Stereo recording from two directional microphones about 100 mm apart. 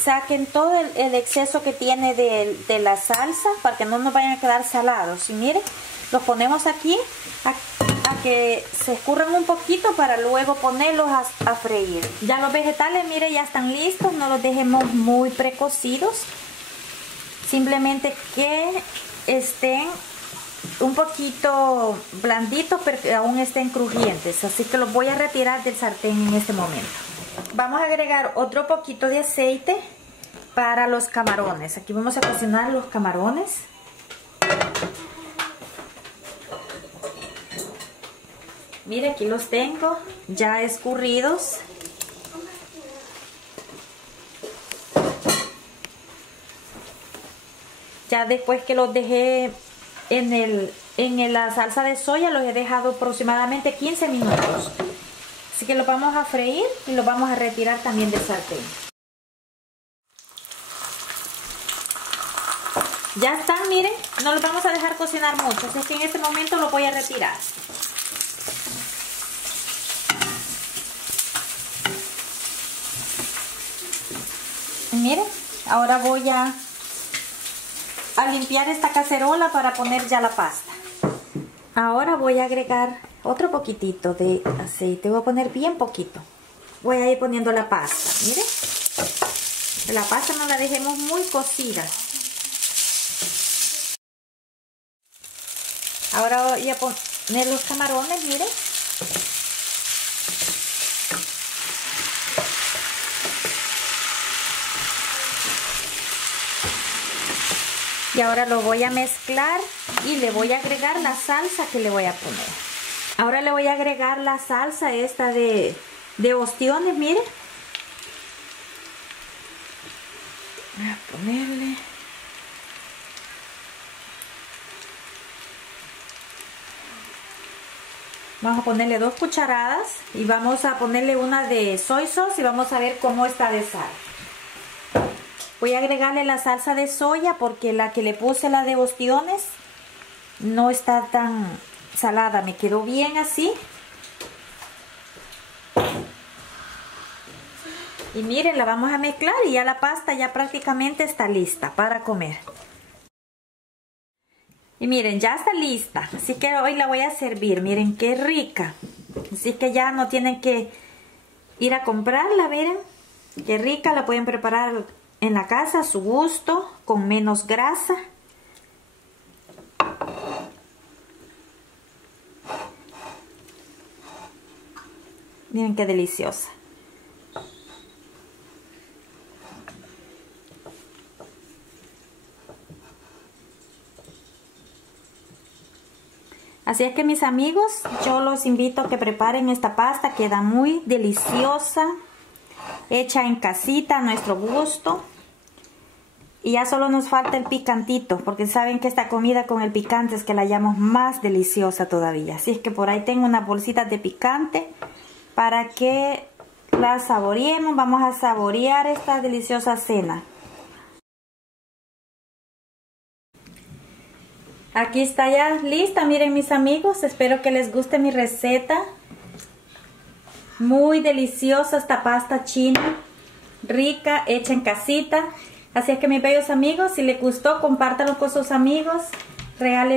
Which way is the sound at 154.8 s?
45° left (ahead or behind).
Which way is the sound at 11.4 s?
30° right (ahead or behind).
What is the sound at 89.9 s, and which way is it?
Speech, 40° left (ahead or behind).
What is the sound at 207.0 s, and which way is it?
A woman's voice, 30° left (ahead or behind).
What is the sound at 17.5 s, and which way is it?
Speech, 40° left (ahead or behind).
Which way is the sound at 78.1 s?
40° right (ahead or behind).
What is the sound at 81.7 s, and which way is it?
Speech, 40° left (ahead or behind).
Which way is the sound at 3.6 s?
40° right (ahead or behind).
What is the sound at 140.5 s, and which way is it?
Speech, 45° left (ahead or behind).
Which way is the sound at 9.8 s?
50° right (ahead or behind).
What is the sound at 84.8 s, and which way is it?
Speech, 40° left (ahead or behind).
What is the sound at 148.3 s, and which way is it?
Speech, 60° left (ahead or behind).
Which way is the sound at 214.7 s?
Centre (ahead or behind).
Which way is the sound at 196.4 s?
30° left (ahead or behind).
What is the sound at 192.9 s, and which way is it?
Speech, 35° left (ahead or behind).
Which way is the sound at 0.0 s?
50° right (ahead or behind).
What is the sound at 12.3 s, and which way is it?
Stir, 45° left (ahead or behind).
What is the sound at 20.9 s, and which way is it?
Speech, 40° left (ahead or behind).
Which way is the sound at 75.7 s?
35° right (ahead or behind).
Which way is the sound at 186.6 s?
50° left (ahead or behind).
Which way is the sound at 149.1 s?
45° left (ahead or behind).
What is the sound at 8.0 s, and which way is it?
Speech, 50° right (ahead or behind).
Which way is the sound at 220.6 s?
5° right (ahead or behind).